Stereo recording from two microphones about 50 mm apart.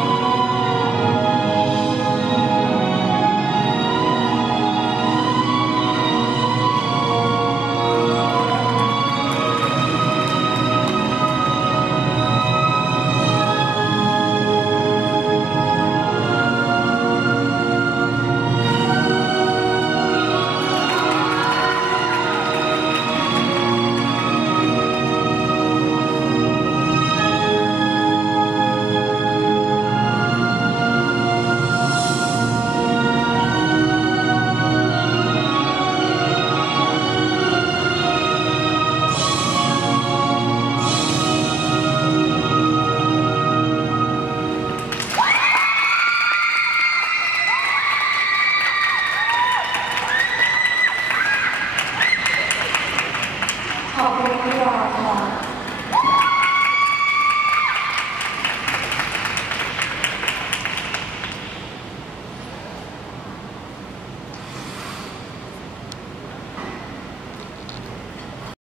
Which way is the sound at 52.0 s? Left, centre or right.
Left.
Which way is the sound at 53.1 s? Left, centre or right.
Left.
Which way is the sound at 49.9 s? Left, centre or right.
Left.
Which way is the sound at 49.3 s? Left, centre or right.
Left.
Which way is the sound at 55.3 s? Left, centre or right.
Left.